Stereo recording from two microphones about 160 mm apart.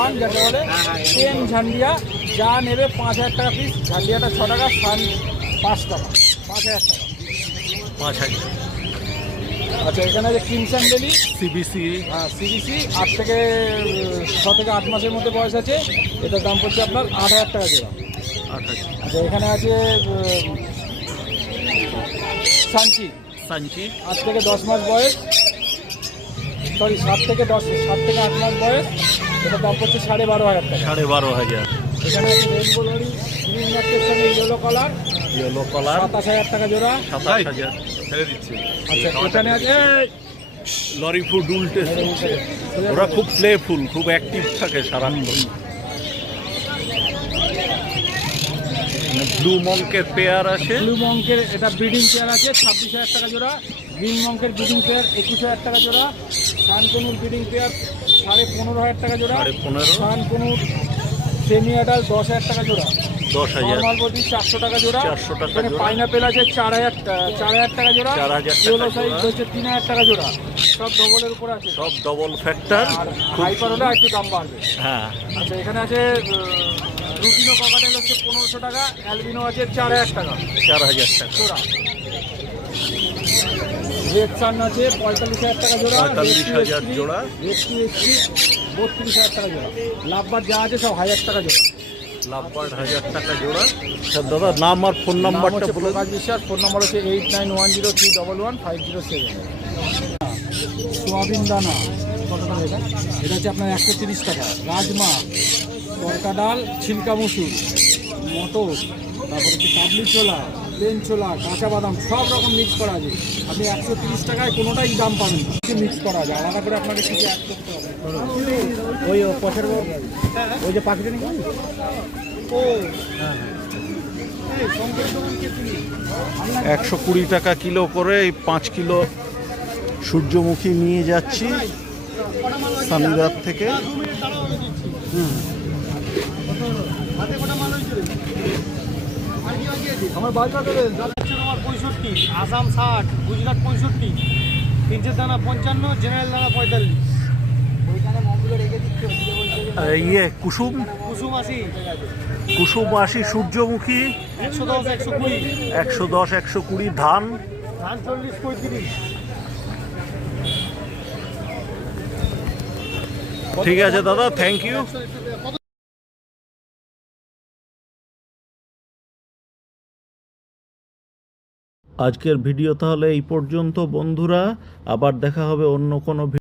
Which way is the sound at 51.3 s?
35° left (ahead or behind).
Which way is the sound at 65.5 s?
15° left (ahead or behind).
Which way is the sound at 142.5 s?
35° right (ahead or behind).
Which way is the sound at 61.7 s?
30° left (ahead or behind).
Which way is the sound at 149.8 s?
20° right (ahead or behind).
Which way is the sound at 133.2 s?
5° right (ahead or behind).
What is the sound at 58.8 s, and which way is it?
Speech, 40° left (ahead or behind).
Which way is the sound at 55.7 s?
20° left (ahead or behind).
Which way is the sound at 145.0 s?
35° right (ahead or behind).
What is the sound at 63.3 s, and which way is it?
Speech, 10° right (ahead or behind).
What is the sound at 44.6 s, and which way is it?
Speech, 5° right (ahead or behind).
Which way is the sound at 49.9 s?
5° right (ahead or behind).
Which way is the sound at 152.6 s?
20° right (ahead or behind).